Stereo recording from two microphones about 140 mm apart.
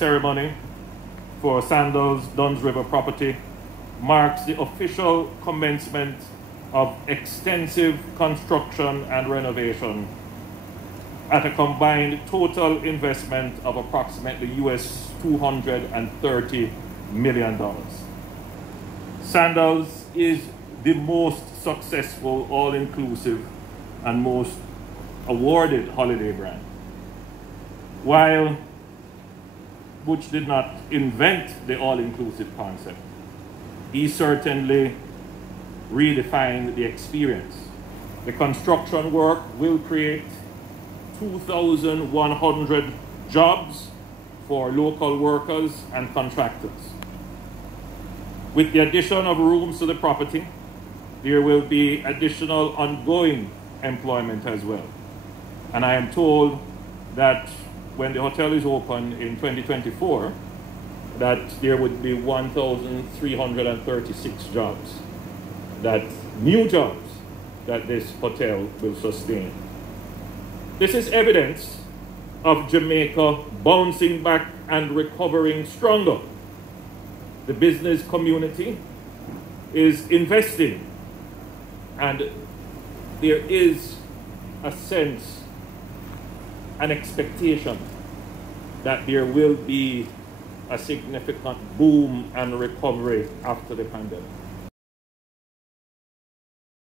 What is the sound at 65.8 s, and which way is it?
A man's voice, 35° left (ahead or behind).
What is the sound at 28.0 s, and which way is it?
Speech, 30° left (ahead or behind).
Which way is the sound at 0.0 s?
30° left (ahead or behind).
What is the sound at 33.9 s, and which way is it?
Speech, 25° left (ahead or behind).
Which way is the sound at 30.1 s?
25° left (ahead or behind).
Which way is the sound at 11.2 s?
30° left (ahead or behind).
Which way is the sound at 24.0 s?
15° left (ahead or behind).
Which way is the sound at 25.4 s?
30° left (ahead or behind).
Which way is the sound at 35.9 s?
25° left (ahead or behind).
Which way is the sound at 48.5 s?
35° left (ahead or behind).